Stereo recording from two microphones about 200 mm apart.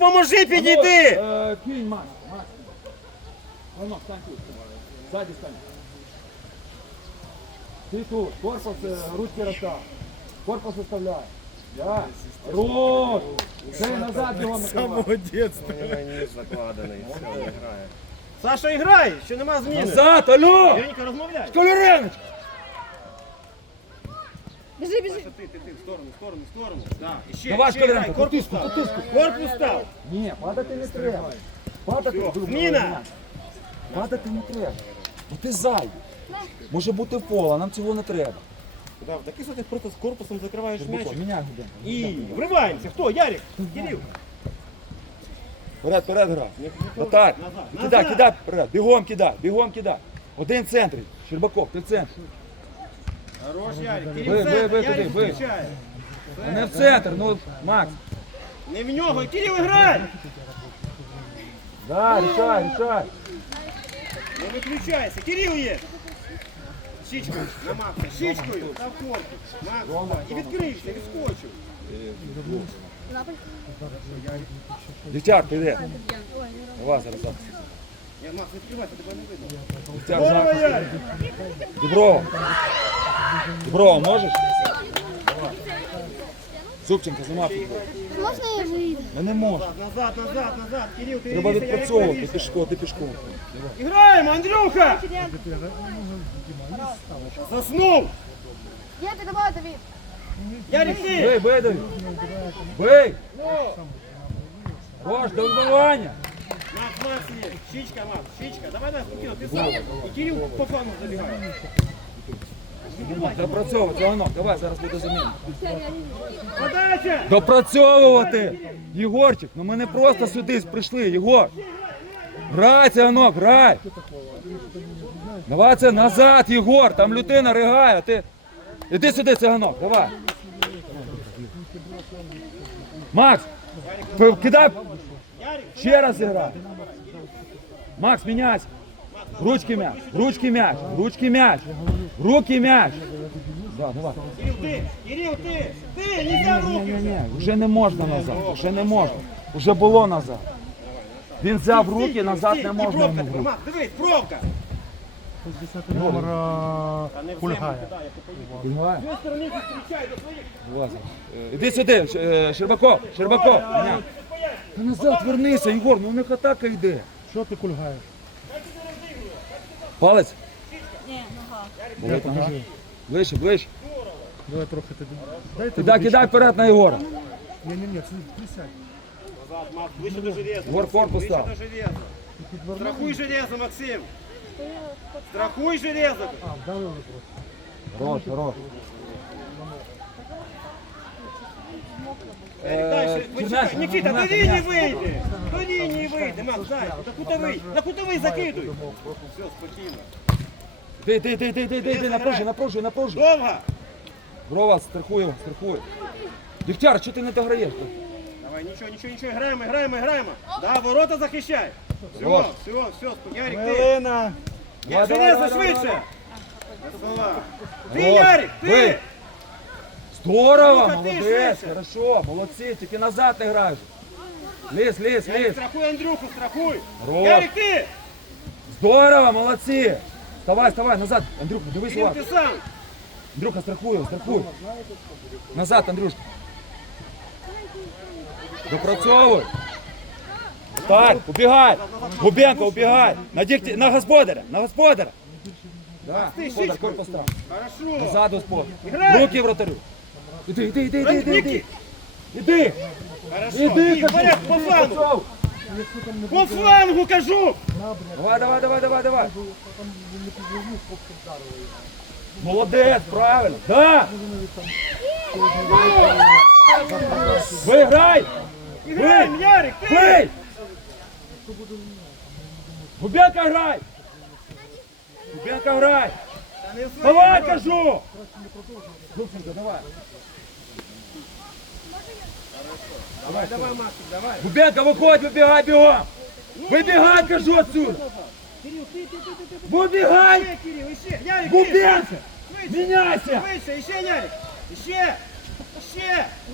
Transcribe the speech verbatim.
Поможи, підійди! Е, кинь, Макс, Макс. Воно, стань тут. Ззаді стань. Ти тут, корпус, ручки розстав. Корпус оставляй. Да. Рот! Шею назад його накривай. З самого дитинства. Ніж закладений, все, не грає. Саша, грай, ще нема зміни. Назад, алло! Ленька, розмовляй. Школяренко! Біжи, біжи. Саша, ти, ти, ти, в сторону, в сторону, в сторону. Да. Іще, давай, Школяренко, корпус став. Корпус став. Ні, падати не треба. Падати, зміна. Падати не треба. Бо ти зайвий. Може бути фол, а нам цього не треба. Да, в таких случаях просто з корпусом закриваєш м'ячик. І вриваємося. Хто? Ярик? Кирил. Вперед, вперед гра. Вратарь. Кидай, кидай вперед. Бігом кидай, бігом кидай. Один в центрі. Щербаков, ти в центрі. Хорош, Ярик. Кирил в центр, Ярик зустрічає. Не в центр, ну, Макс. Не в нього. Кирил, грай! Да, рішай, рішай. Не виключайся. Кирил є. Щічкою, на Макса, щічкою, на корпус, Макс, і відкрився, відскочив. Дівчат, привіт. У вас зараз завтра. Я, Макс, відкривайся, тебе не видно. Дівчат, завтра. Діброва. Діброва, можеш? Давай. Зубченко, зима підброва. Можна я вийду? Я не можу. Назад, назад, назад, Кирил, ти треба відпрацьовувати, пішко, ти пішко. Іграємо, Андрюха! Заснув! Є, ти давай, Давид! Ярик, ти! Бей, бей, Давид! Бей! Рош, до вбивання! Макс, Макс є! Щічка, Макс, щічка! Давай, давай, спокійно, ти сам! І Кирил по плану забігає! Допрацьовувати, воно, давай, зараз буде заміна. Подача! Допрацьовувати! Єгорчик, ну ми не просто сюди прийшли, Єгор! Грайся, воно, грай! Давай це назад, Єгор, там людина ригає, ти... Іди сюди, циганок, давай. Макс, кидай, ще раз зіграй. Макс, міняйся. Ручки м'яч, ручки м'яч, ручки м'яч, руки м'яч. Да, давай. Кирил, ти, Кирил, ти, ти, нельзя руки. Ні, ні, ні, вже не можна назад, вже не можна, вже було назад. Він взяв руки, назад не можна йому в руки. Дивись, пробка. Номер Кульгає. Кульгає? Іди сюди, Щербаков, Щербаков. Та назад вернися, Єгор, ну у них атака йде. Що ти кульгаєш? Палець? Ні, нога. Болить нога? Ближче, ближче. Давай трохи тобі. Кидай, кидай вперед на Єгора. Ні, ні, ні, присядь. Назад, Макс, ближче до железа. Єгор корпус став. Ближче до железа. Страхуй железо, Максим. Страхуй железо! А, вдавили просто. Хорош, хорош. Почекай, Нікіта, до лінії вийди! До лінії вийди, Макс, дай, на кутовий, на кутовий закидуй! Все, спокійно. Іди, іди, іди, іди, іди, іди, напружуй, напружуй, напружуй. Довго! Брова, страхуй, страхуй. Дігтяр, що ти не дограєш? Давай, нічого, нічого, нічого, граємо, граємо, граємо. Да, ворота захищай. Все, все, все, Ярик, ти. Милина. Железо, швидше. Ти, Ярик, ти. Здорово, молодець, хорошо, молодці, тільки назад не граєш. Ліз, ліз, ліз. Страхуй Андрюху, страхуй. Ярик, ти. Здорово, молодці. Вставай, вставай, назад. Андрюха, дивись уважно. Ти сам. Андрюха, страхуй, страхуй. Назад, Андрюшка. Допрацьовуй. Стart, убігай. Губенко, убігай. На, дикті... на господаря, на господаря. Да, господар, корпус став. Назад, господар. Руки вратарю. Іди, іди, іди, іди, іди, іди. Іди. Іди, кажу. По флангу. По флангу, кажу. Давай, давай, давай, давай, давай. Молодець, правильно. Да. Виграй. Играем, Ярик, ты! Бей! Губенко, грай! Губенко, грай! Давай, кажу! Луценко, давай! Давай, давай, Максик, давай! Губенко, выходь, выбегай, бегом! Выбегай, кажу, отсюда! Кирилл, ты, ты, ты, ты, ты! Выбегай! Кирилл, ищи! Ярик, Губенко! Меняйся! Выше, ищи, Ярик! Ищи! Ищи!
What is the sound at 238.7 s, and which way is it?
Speech, 55° right (ahead or behind).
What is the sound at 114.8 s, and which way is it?
Speech, 60° left (ahead or behind).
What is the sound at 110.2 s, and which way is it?
Speech, 65° left (ahead or behind).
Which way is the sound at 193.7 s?
55° left (ahead or behind).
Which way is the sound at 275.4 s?
45° right (ahead or behind).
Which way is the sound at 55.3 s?
60° left (ahead or behind).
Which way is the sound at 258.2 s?
50° right (ahead or behind).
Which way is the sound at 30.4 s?
15° right (ahead or behind).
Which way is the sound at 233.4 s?
50° right (ahead or behind).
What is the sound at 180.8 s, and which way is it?
A man's voice, 55° right (ahead or behind).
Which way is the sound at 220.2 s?
55° right (ahead or behind).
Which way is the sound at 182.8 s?
65° left (ahead or behind).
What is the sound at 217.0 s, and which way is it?
Speech, 60° left (ahead or behind).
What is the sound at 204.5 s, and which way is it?
Speech, 55° right (ahead or behind).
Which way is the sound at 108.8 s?
55° left (ahead or behind).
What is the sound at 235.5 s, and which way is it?
Speech, 55° right (ahead or behind).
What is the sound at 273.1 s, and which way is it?
Speech, 35° right (ahead or behind).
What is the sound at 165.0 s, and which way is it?
A man's voice, 50° right (ahead or behind).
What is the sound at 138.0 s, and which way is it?
A man's voice, 40° right (ahead or behind).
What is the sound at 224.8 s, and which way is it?
Speech, 55° right (ahead or behind).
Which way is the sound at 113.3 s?
50° right (ahead or behind).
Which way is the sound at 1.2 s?
35° right (ahead or behind).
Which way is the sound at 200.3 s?
10° left (ahead or behind).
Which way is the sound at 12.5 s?
25° right (ahead or behind).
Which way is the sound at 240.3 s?
50° left (ahead or behind).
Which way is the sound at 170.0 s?
55° right (ahead or behind).